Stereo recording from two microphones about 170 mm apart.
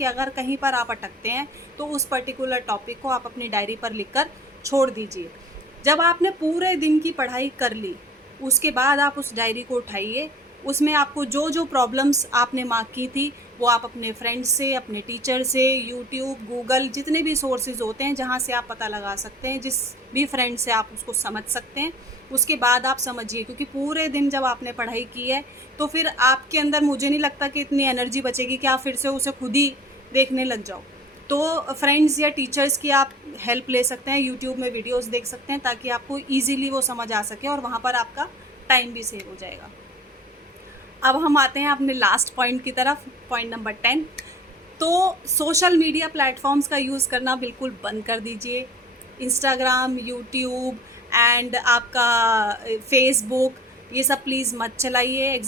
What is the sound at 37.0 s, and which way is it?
Speech, 15° right (ahead or behind).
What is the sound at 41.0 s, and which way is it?
Speech, 15° right (ahead or behind).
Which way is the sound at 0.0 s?
20° right (ahead or behind).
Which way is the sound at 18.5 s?
15° right (ahead or behind).